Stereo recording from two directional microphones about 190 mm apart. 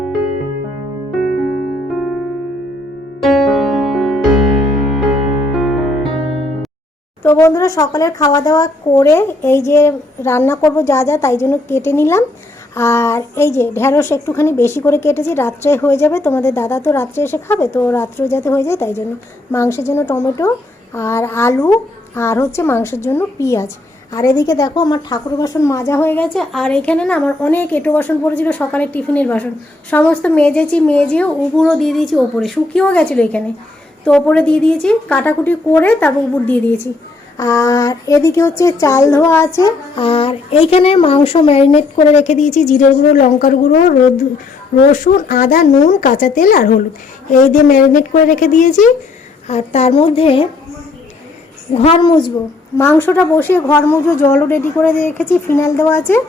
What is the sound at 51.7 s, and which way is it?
Speech, 30° left (ahead or behind).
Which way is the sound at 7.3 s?
15° left (ahead or behind).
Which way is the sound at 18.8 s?
15° left (ahead or behind).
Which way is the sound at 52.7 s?
10° left (ahead or behind).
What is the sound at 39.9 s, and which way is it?
Speech, 30° left (ahead or behind).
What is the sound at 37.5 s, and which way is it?
Speech, 15° left (ahead or behind).